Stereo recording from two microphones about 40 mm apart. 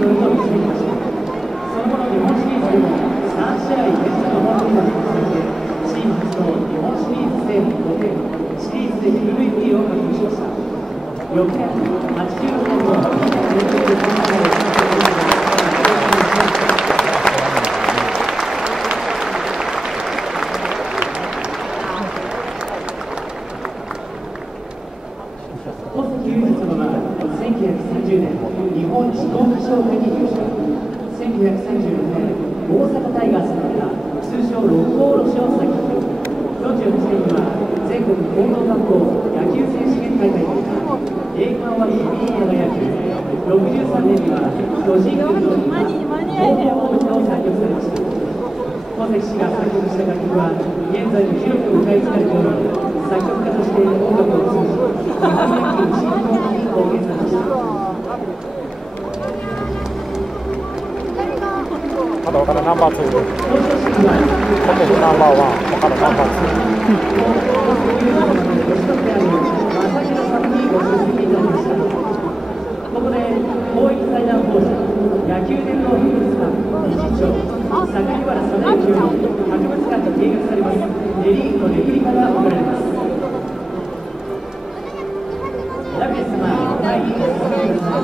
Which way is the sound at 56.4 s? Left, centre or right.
Centre.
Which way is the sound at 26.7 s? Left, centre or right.
Centre.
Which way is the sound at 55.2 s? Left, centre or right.
Left.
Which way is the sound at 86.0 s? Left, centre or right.
Centre.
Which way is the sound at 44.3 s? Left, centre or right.
Centre.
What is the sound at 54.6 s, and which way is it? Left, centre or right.
Chatter, centre.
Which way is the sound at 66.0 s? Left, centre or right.
Centre.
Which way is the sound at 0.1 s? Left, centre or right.
Centre.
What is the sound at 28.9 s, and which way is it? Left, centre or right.
A woman's voice, centre.